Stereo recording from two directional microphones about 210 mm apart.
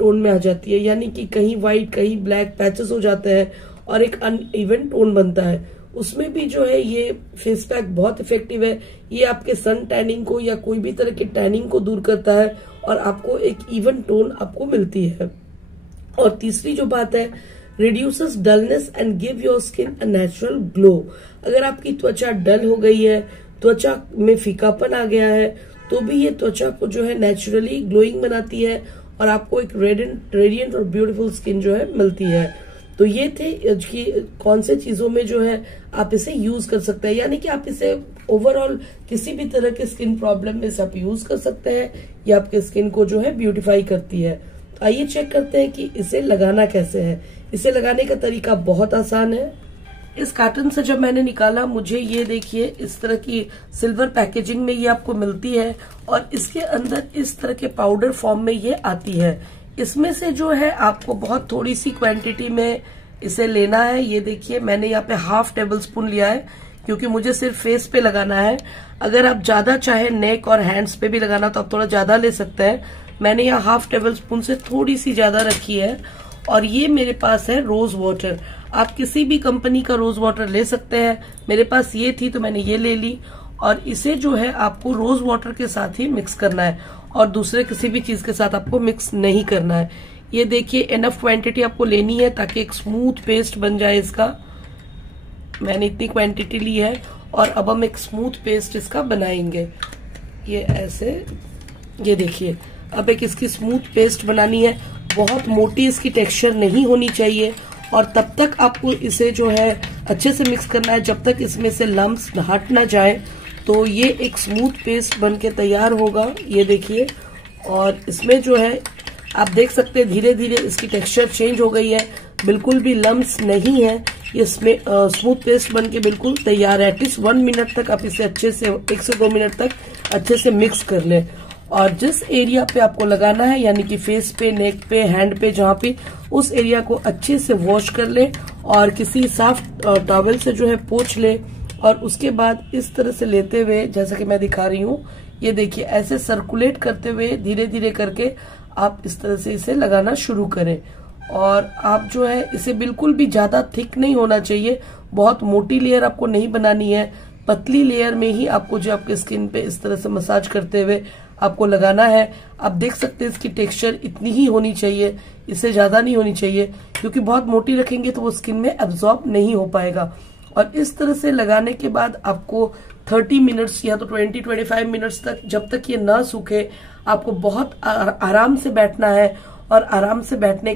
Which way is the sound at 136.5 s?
30° right (ahead or behind).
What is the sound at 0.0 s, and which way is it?
Speech, 30° right (ahead or behind).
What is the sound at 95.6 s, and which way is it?
Speech, 25° right (ahead or behind).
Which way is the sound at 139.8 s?
25° right (ahead or behind).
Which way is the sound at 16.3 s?
30° right (ahead or behind).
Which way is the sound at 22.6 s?
35° right (ahead or behind).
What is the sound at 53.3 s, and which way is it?
A woman's voice, 15° right (ahead or behind).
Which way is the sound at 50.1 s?
25° right (ahead or behind).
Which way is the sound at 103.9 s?
35° right (ahead or behind).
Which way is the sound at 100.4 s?
35° right (ahead or behind).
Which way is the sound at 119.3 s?
25° right (ahead or behind).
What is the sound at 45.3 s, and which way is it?
A woman's voice, 35° right (ahead or behind).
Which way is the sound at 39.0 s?
35° right (ahead or behind).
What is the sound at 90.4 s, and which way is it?
Speech, 25° right (ahead or behind).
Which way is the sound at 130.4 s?
30° right (ahead or behind).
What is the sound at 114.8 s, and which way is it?
Speech, 30° right (ahead or behind).